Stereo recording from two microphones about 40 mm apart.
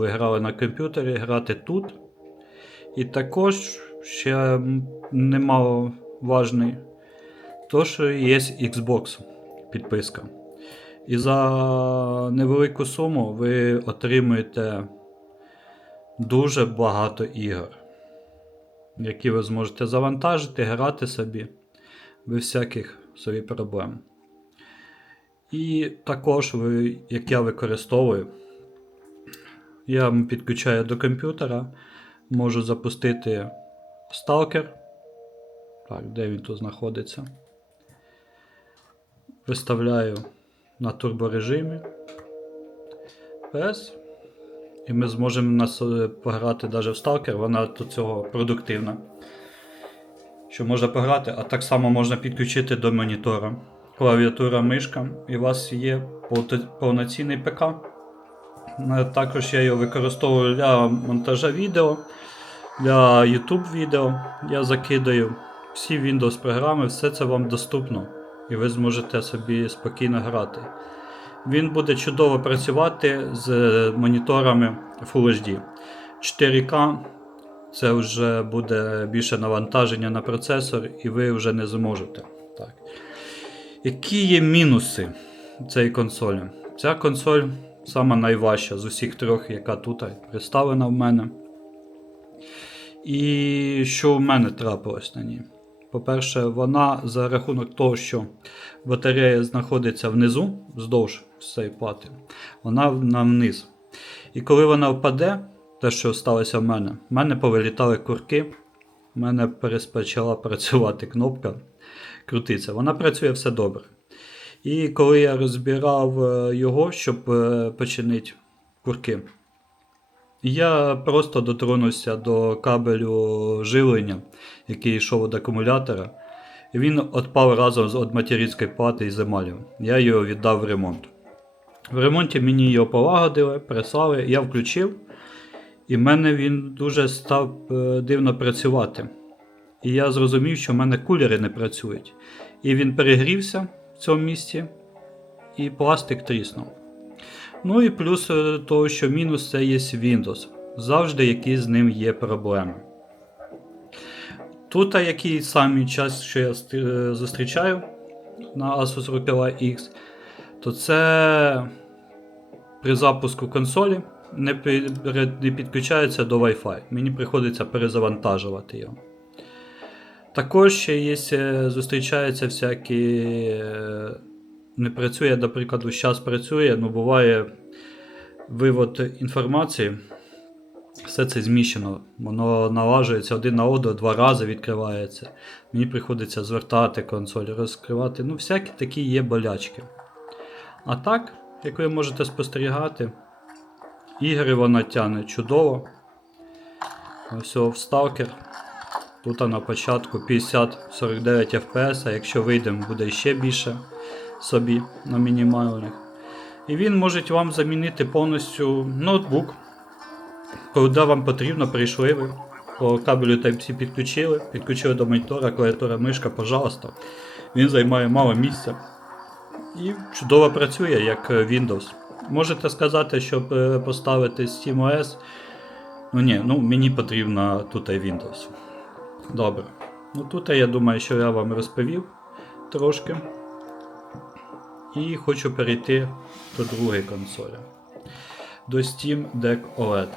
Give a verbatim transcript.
Ви грали на комп'ютері, грати тут. І також ще немало важний, то що є Xbox підписка. І за невелику суму ви отримуєте дуже багато ігор, які ви зможете завантажити, грати собі без всяких собі проблем. І також, ви, як я використовую, я підключаю до комп'ютера, можу запустити Stalker. Так, де він тут знаходиться? Виставляю на турборежимі. Прес. І ми зможемо нас пограти навіть в Stalker, вона до цього продуктивна. Що можна пограти, а так само можна підключити до монітора. Клавіатура, мишка, і у вас є повноцінний ПК. Також я його використовую для монтажа відео, для YouTube відео. Я закидаю всі Windows програми, все це вам доступно. І ви зможете собі спокійно грати. Він буде чудово працювати з моніторами Full ейч ді. чотири ка це вже буде більше навантаження на процесор, і ви вже не зможете. Так. Які є мінуси цієї консолі? Ця консоль сама найважча з усіх трьох, яка тут представлена в мене. І що в мене трапилось на ній? По-перше, вона за рахунок того, що батарея знаходиться внизу, вздовж цієї плати, вона на вниз. І коли вона впаде, те, що сталося в мене, в мене повилітали курки, в мене переспочала працювати кнопка, крутиться. Вона працює все добре. І коли я розбирав його, щоб починити курки, я просто дотронувся до кабелю живлення, який йшов від акумулятора. І він відпав разом з материнської плати і з емалью. Я його віддав в ремонт. В ремонті мені його полагодили, прислали, я включив. І в мене він дуже став дивно працювати. І я зрозумів, що в мене кулери не працюють. І він перегрівся в цьому місці, і пластик тріснув. Ну і плюс того, що мінус, це є Windows. Завжди якісь з ним є проблеми. Тут який самий час, що я зустрічаю на Asus ROG Ally X, то це при запуску консолі не підключається до Wi-Fi. Мені приходиться перезавантажувати його. Також ще є, зустрічаються всякі, не працює, до прикладу, зараз працює, але буває вивод інформації, все це зміщено, воно налажується один на один, два рази відкривається. Мені приходиться звертати консоль, розкривати, ну всякі такі є болячки. А так, як ви можете спостерігати, ігри вона тягне чудово. Ось в Stalker. Тут на початку п'ятдесят сорок дев'ять еф пі ес, а якщо вийдемо, буде ще більше собі на мінімальних. І він може вам замінити повністю ноутбук. Коли вам потрібно, прийшли ви, по кабелю Type-C підключили, підключили до монітора, клавіатура, мишка, пожалуйста. Він займає мало місця. І чудово працює, як Windows. Можете сказати, щоб поставити SteamOS. Ну ні, ну мені потрібно тут і Windows. Добре. Ну тут я думаю, що я вам розповів трошки. І хочу перейти до другої консолі. До Steam Deck о лед.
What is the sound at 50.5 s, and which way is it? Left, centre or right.
Speech, centre.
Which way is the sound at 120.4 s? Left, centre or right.
Centre.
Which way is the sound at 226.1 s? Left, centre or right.
Centre.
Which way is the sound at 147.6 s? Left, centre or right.
Centre.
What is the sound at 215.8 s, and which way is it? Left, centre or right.
Speech, centre.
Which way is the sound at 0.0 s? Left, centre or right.
Centre.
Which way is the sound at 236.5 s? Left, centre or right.
Centre.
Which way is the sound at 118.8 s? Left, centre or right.
Centre.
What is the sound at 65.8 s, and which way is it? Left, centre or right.
Speech, centre.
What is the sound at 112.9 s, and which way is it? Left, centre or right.
A man's voice, centre.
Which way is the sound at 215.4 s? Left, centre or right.
Centre.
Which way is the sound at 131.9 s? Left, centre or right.
Left.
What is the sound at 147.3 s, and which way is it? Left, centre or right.
Music, centre.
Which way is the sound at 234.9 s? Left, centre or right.
Centre.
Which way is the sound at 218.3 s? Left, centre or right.
Centre.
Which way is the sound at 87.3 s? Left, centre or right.
Centre.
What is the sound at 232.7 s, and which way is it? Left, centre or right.
Speech, centre.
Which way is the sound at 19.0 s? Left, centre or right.
Centre.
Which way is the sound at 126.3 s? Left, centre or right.
Centre.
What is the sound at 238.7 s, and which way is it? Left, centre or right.
Speech, centre.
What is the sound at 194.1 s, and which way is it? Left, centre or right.
Speech, centre.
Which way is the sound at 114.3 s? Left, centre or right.
Centre.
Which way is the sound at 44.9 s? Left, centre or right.
Centre.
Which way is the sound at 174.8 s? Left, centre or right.
Centre.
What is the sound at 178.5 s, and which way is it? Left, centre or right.
Speech, centre.